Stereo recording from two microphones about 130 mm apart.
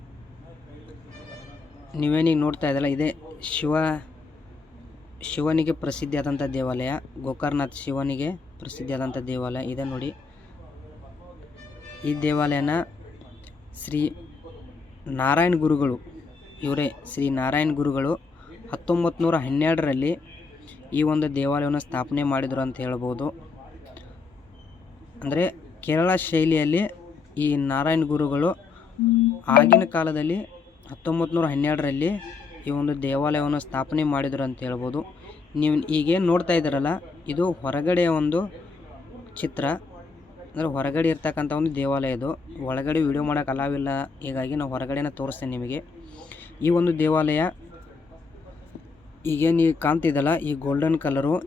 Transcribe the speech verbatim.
ನೀವೇನೀಗ ನೋಡ್ತಾ ಇದ್ದಲ್ಲ ಇದೇ ಶಿವ ಶಿವನಿಗೆ ಪ್ರಸಿದ್ಧಿಯಾದಂಥ ದೇವಾಲಯ. ಗೋಕರ್ಣನಾಥ್ ಶಿವನಿಗೆ ಪ್ರಸಿದ್ಧಿಯಾದಂಥ ದೇವಾಲಯ ಇದೆ ನೋಡಿ. ಈ ದೇವಾಲಯನ ಶ್ರೀ ನಾರಾಯಣ ಗುರುಗಳು ಇವರೇ ಶ್ರೀ ನಾರಾಯಣ ಗುರುಗಳು ಹತ್ತೊಂಬತ್ತು ನೂರ ಹನ್ನೆರಡರಲ್ಲಿ ಈ ಒಂದು ದೇವಾಲಯವನ್ನು ಸ್ಥಾಪನೆ ಮಾಡಿದರು ಅಂತ ಹೇಳ್ಬೋದು. ಅಂದರೆ ಕೇರಳ ಶೈಲಿಯಲ್ಲಿ ಈ ನಾರಾಯಣ ಗುರುಗಳು ಆಗಿನ ಕಾಲದಲ್ಲಿ ಹತ್ತೊಂಬತ್ತು ನೂರ ಹನ್ನೆರಡರಲ್ಲಿ ಈ ಒಂದು ದೇವಾಲಯವನ್ನು ಸ್ಥಾಪನೆ ಮಾಡಿದರು ಅಂತ ಹೇಳ್ಬೋದು. ನೀವು ಈಗೇನು ನೋಡ್ತಾ ಇದ್ದೀರಲ್ಲ ಇದು ಹೊರಗಡೆಯ ಒಂದು ಚಿತ್ರ, ಅಂದರೆ ಹೊರಗಡೆ ಇರ್ತಕ್ಕಂಥ ಒಂದು ದೇವಾಲಯ. ಇದು ಒಳಗಡೆ ವಿಡಿಯೋ ಮಾಡೋಕೆ ಅಲಾವಿಲ್ಲ, ಹೀಗಾಗಿ ನಾವು ಹೊರಗಡೆನ ತೋರಿಸ್ತೇನೆ ನಿಮಗೆ. ಈ ಒಂದು ದೇವಾಲಯ ಈಗೇನು ಈಗ ಕಾಣ್ತಿದ್ದಲ್ಲ ಈ ಗೋಲ್ಡನ್ ಕಲರು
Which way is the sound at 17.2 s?
15° left (ahead or behind).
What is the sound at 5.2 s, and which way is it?
Speech, 10° left (ahead or behind).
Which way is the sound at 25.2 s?
15° left (ahead or behind).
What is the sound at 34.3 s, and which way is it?
Speech, 10° left (ahead or behind).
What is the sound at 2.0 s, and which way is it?
Speech, 10° left (ahead or behind).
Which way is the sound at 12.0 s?
10° left (ahead or behind).